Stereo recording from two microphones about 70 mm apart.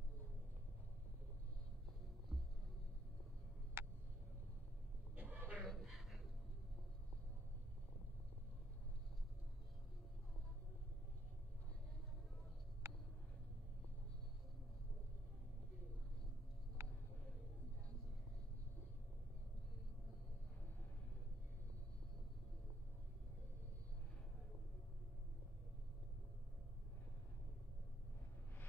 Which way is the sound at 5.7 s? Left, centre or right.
Centre.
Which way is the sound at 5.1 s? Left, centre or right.
Right.